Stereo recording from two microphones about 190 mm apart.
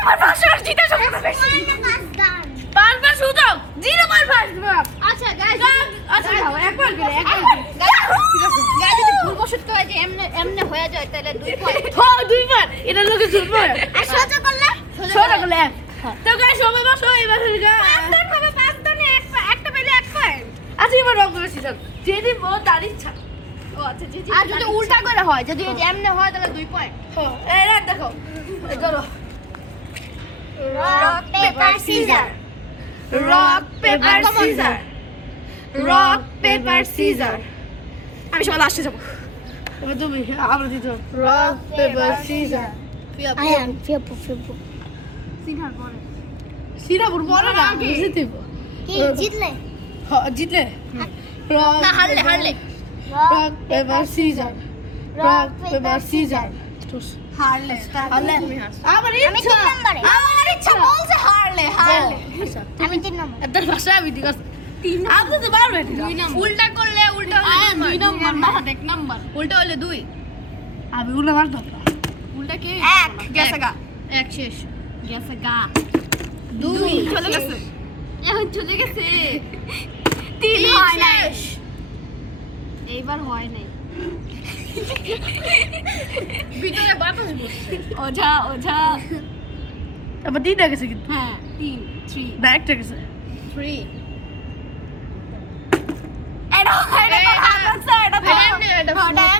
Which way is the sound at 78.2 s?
25° right (ahead or behind).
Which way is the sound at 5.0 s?
70° right (ahead or behind).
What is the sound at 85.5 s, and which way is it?
Speech, 30° right (ahead or behind).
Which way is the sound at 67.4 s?
30° right (ahead or behind).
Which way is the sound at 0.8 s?
15° left (ahead or behind).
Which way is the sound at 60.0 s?
45° left (ahead or behind).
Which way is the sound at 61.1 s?
25° left (ahead or behind).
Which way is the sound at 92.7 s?
15° left (ahead or behind).